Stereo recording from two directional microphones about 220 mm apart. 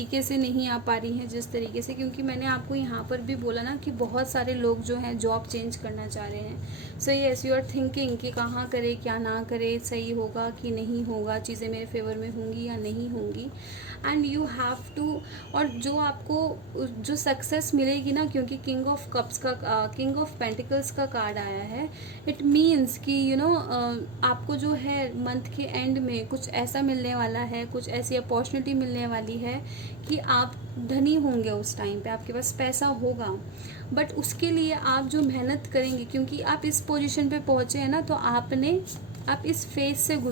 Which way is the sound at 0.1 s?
45° right (ahead or behind).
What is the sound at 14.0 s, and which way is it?
A woman's voice, 50° right (ahead or behind).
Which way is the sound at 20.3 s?
50° right (ahead or behind).